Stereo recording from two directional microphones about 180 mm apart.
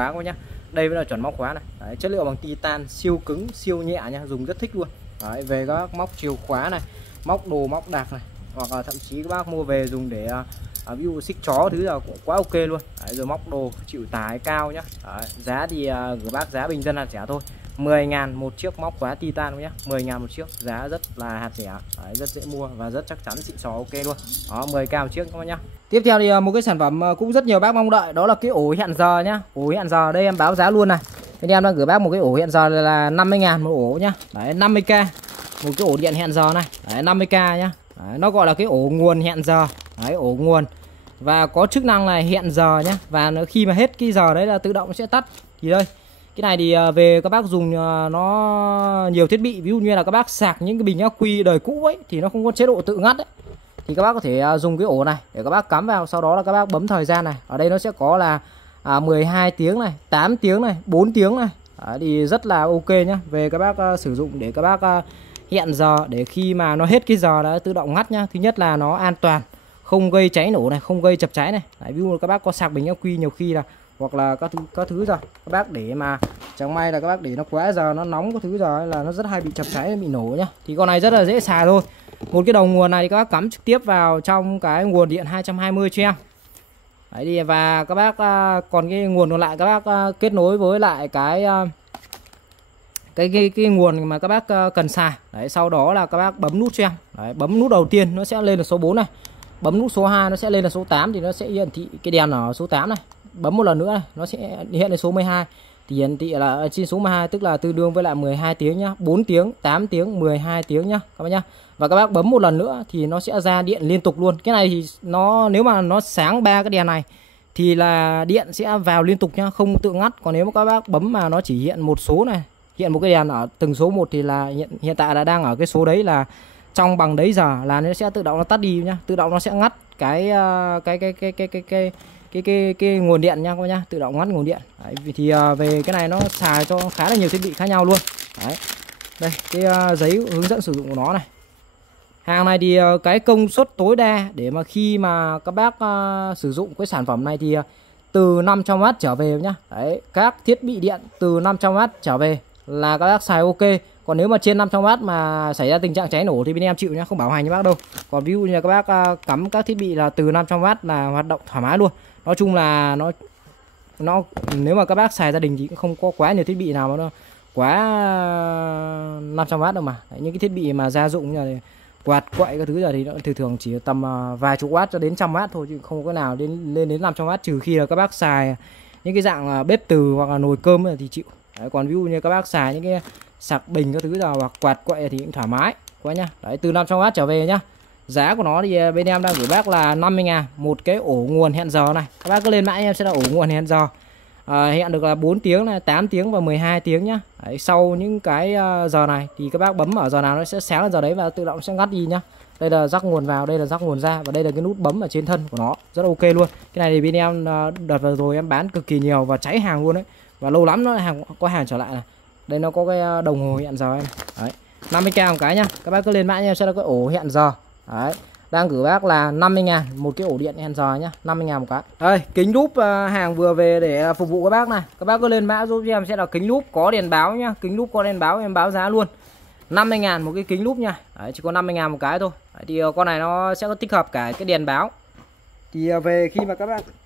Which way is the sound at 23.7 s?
5° right (ahead or behind).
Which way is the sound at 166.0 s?
40° right (ahead or behind).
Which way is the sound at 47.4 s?
40° right (ahead or behind).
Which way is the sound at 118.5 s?
45° right (ahead or behind).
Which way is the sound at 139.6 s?
50° right (ahead or behind).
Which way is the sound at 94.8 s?
45° right (ahead or behind).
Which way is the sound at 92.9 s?
45° right (ahead or behind).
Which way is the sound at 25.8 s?
20° right (ahead or behind).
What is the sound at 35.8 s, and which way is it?
Speech, 35° right (ahead or behind).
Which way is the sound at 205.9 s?
40° right (ahead or behind).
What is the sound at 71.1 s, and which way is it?
Speech, 40° right (ahead or behind).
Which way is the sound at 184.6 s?
15° right (ahead or behind).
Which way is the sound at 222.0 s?
5° left (ahead or behind).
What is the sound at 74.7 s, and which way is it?
Speech, 25° right (ahead or behind).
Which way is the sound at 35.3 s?
20° right (ahead or behind).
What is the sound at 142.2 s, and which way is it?
Speech, 50° right (ahead or behind).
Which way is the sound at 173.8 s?
20° right (ahead or behind).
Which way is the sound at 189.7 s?
40° right (ahead or behind).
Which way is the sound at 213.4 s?
40° right (ahead or behind).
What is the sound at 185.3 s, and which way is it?
Speech, 40° right (ahead or behind).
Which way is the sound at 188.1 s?
40° right (ahead or behind).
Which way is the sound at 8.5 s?
15° right (ahead or behind).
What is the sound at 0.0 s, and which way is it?
Speech, 5° right (ahead or behind).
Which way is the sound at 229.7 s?
5° right (ahead or behind).